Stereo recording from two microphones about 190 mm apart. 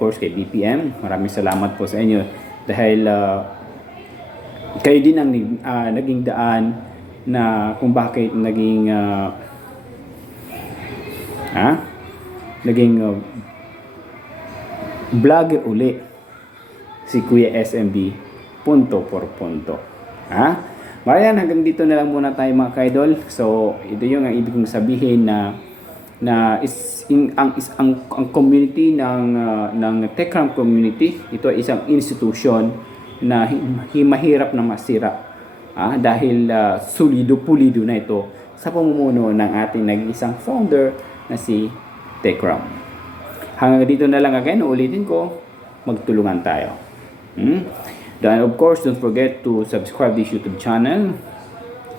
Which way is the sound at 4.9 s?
15° left (ahead or behind).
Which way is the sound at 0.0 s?
15° left (ahead or behind).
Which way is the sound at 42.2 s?
15° left (ahead or behind).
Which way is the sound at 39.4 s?
15° left (ahead or behind).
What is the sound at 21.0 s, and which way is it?
A man's voice, 10° left (ahead or behind).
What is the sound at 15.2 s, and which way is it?
Speech, 15° left (ahead or behind).